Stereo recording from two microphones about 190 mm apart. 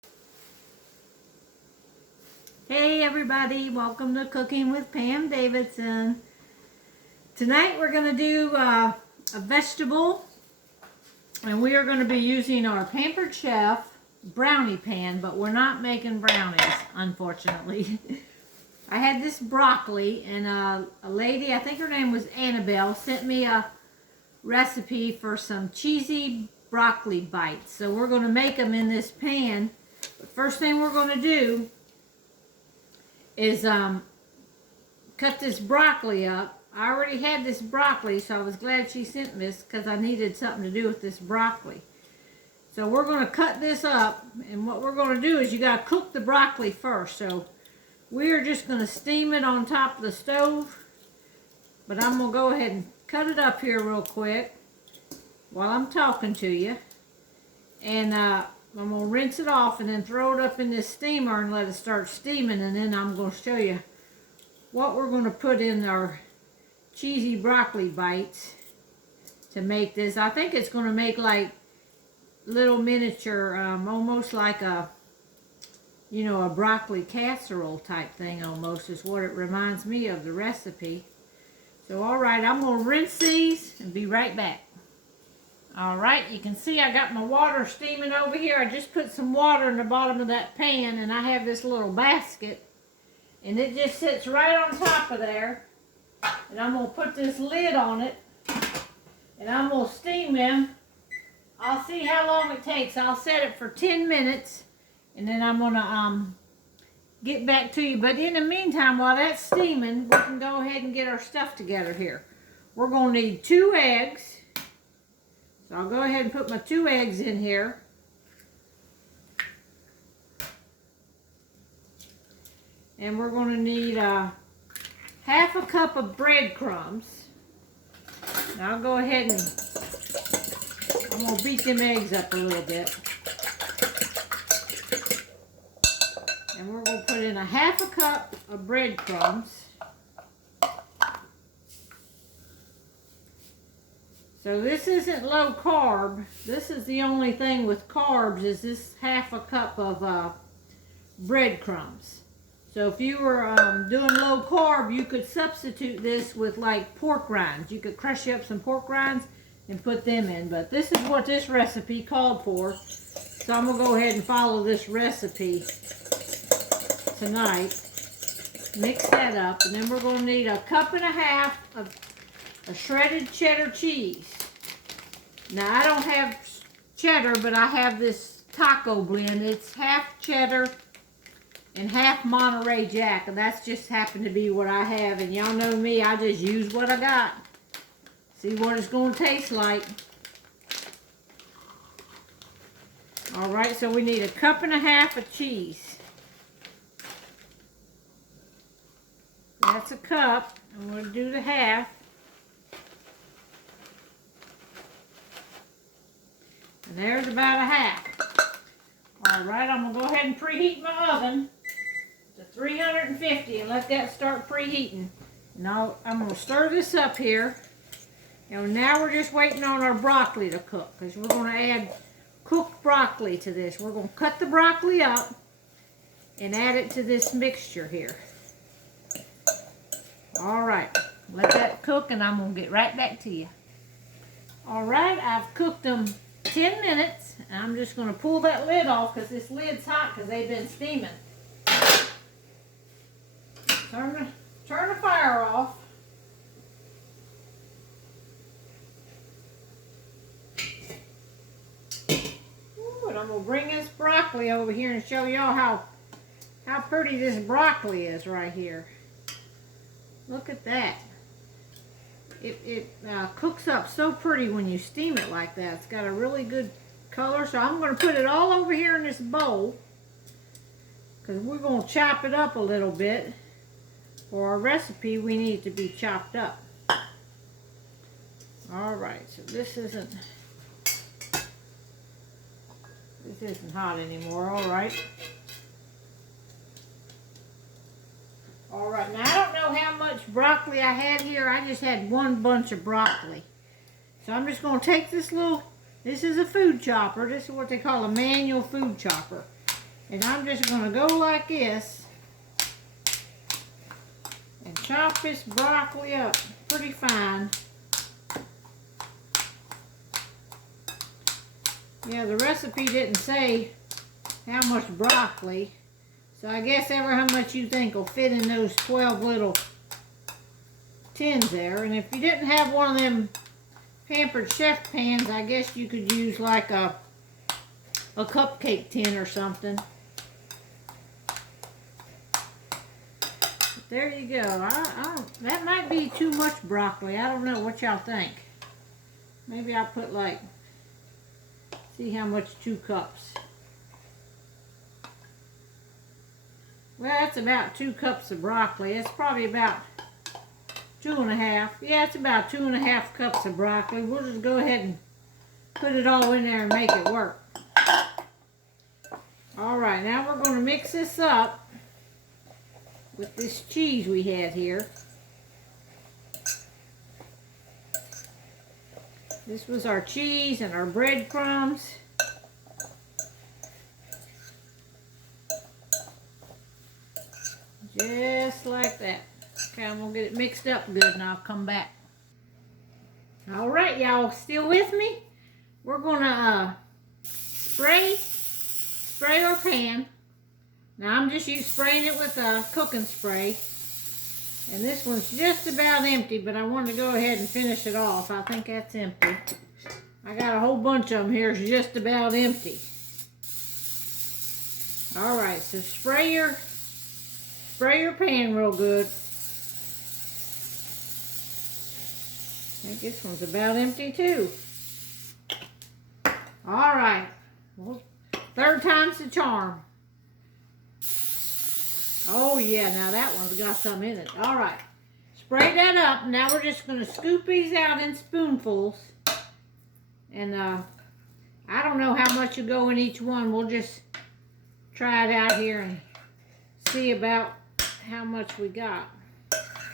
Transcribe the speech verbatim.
Hey everybody, welcome to Cooking with Pam Davidson. Tonight we're going to do uh, a vegetable, and we are going to be using our Pampered Chef brownie pan, but we're not making brownies, unfortunately. I had this broccoli, and uh, a lady, I think her name was Annabelle, sent me a recipe for some cheesy broccoli bites. So we're going to make them in this pan. But first thing we're going to do is um, cut this broccoli up. I already had this broccoli, so I was glad she sent this because I needed something to do with this broccoli. So we're going to cut this up, and what we're going to do is you got to cook the broccoli first. So we're just going to steam it on top of the stove, but I'm going to go ahead and cut it up here real quick while I'm talking to you. And uh, I'm going to rinse it off and then throw it up in this steamer and let it start steaming, and then I'm going to show you what we're going to put in our cheesy broccoli bites to make this. I think it's going to make like little miniature, um, almost like a, you know, a broccoli casserole type thing almost is what it reminds me of, the recipe. So alright, I'm going to rinse these and be right back. Alright, you can see I got my water steaming over here. I just put some water in the bottom of that pan, and I have this little basket, and it just sits right on top of there. And I'm going to put this lid on it, and I'm going to steam them. I'll see how long it takes. I'll set it for ten minutes, and then I'm going to um, get back to you. But in the meantime, while that's steaming, we can go ahead and get our stuff together here. We're going to need two eggs. So I'll go ahead and put my two eggs in here. And we're going to need uh, half a cup of breadcrumbs. Now I'll go ahead and I'm going to beat them eggs up a little bit. And we're going to put in a half a cup of breadcrumbs. So this isn't low carb. This is the only thing with carbs is this half a cup of uh, breadcrumbs. So if you were um, doing low carb, you could substitute this with like pork rinds. You could crush up some pork rinds and put them in. But this is what this recipe called for. So I'm going to go ahead and follow this recipe tonight. Mix that up. And then we're going to need a cup and a half of a shredded cheddar cheese. Now I don't have cheddar, but I have this taco blend. It's half cheddar and half Monterey Jack, and that's just happened to be what I have. And y'all know me, I just use what I got. See what it's going to taste like. Alright, so we need a cup and a half of cheese. That's a cup. I'm going to do the half. And there's about a half. Alright, I'm going to go ahead and preheat my oven to three hundred fifty and let that start preheating. Now I'm going to stir this up here. You know, now we're just waiting on our broccoli to cook, because we're going to add cooked broccoli to this. We're going to cut the broccoli up, and add it to this mixture here. All right, let that cook and I'm gonna get right back to you. All right, I've cooked them ten minutes. And I'm just gonna pull that lid off because this lid's hot because they've been steaming. Turn the, turn the fire off. Ooh, and I'm gonna bring this broccoli over here and show y'all how how pretty this broccoli is right here. Look at that. It, it uh, cooks up so pretty when you steam it like that. It's got a really good color. So I'm going to put it all over here in this bowl because we're going to chop it up a little bit. For our recipe, we need it to be chopped up. All right, so this isn't this isn't hot anymore. All right. All right, now I don't know how much broccoli I had here. I just had one bunch of broccoli. So I'm just going to take this little, this is a food chopper. This is what they call a manual food chopper. And I'm just going to go like this and chop this broccoli up pretty fine. Yeah, the recipe didn't say how much broccoli. So I guess ever how much you think will fit in those twelve little tins there. And if you didn't have one of them Pampered Chef pans, I guess you could use like a, a cupcake tin or something. But there you go. I, I don't, that might be too much broccoli. I don't know. What y'all think? Maybe I'll put like, see how much, two cups. Well, that's about two cups of broccoli. It's probably about two and a half. Yeah, it's about two and a half cups of broccoli. We'll just go ahead and put it all in there and make it work. All right, now we're going to mix this up with this cheese we had here. This was our cheese and our breadcrumbs. Just like that. Okay, I'm going to get it mixed up good and I'll come back. Alright, y'all still with me? We're going to uh, spray, spray our pan. Now I'm just using, spraying it with a cooking spray. And this one's just about empty, but I wanted to go ahead and finish it off. I think that's empty. I got a whole bunch of them here. It's just about empty. Alright, so spray your... Spray your pan real good. I think this one's about empty too. Alright. Well, third time's the charm. Oh yeah, now that one's got some in it. Alright. Spray that up. Now we're just going to scoop these out in spoonfuls. And uh, I don't know how much will go in each one. We'll just try it out here and see about how much we got.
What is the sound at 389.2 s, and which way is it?
Dishes, 10° left (ahead or behind).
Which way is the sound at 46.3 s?
10° left (ahead or behind).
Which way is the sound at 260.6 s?
15° left (ahead or behind).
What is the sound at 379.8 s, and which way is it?
Dishes, 10° left (ahead or behind).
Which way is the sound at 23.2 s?
15° left (ahead or behind).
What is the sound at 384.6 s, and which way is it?
Dishes, 10° left (ahead or behind).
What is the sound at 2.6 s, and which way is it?
Speech, 15° left (ahead or behind).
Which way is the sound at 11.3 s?
15° left (ahead or behind).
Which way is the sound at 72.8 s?
15° left (ahead or behind).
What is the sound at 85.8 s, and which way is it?
A man's voice, 15° left (ahead or behind).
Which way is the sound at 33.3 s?
15° left (ahead or behind).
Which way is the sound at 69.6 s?
15° left (ahead or behind).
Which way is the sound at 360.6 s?
10° left (ahead or behind).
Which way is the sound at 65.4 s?
15° left (ahead or behind).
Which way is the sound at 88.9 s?
10° left (ahead or behind).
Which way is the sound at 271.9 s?
10° left (ahead or behind).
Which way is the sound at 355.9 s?
15° left (ahead or behind).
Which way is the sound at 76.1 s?
10° left (ahead or behind).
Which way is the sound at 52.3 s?
15° left (ahead or behind).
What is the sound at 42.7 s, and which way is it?
Speech, 10° left (ahead or behind).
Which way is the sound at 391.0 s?
10° left (ahead or behind).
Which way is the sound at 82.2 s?
15° left (ahead or behind).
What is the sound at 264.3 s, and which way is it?
Speech, 10° left (ahead or behind).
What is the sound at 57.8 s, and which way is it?
Speech, 15° left (ahead or behind).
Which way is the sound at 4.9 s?
10° left (ahead or behind).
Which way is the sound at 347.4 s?
15° left (ahead or behind).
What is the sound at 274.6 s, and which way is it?
Speech, 10° left (ahead or behind).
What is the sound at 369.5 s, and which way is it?
A woman's voice, 10° left (ahead or behind).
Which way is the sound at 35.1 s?
15° left (ahead or behind).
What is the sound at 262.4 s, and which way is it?
Speech, 15° left (ahead or behind).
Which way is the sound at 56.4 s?
15° left (ahead or behind).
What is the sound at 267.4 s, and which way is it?
Speech, 10° left (ahead or behind).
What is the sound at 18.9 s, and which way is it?
Speech, 15° left (ahead or behind).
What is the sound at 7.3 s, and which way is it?
Speech, 15° left (ahead or behind).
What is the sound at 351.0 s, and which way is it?
A woman's voice, 15° left (ahead or behind).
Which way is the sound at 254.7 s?
10° left (ahead or behind).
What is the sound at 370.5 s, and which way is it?
Dishes, 10° left (ahead or behind).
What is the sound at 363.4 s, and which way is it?
A woman's voice, 10° left (ahead or behind).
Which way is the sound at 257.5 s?
15° left (ahead or behind).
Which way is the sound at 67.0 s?
15° left (ahead or behind).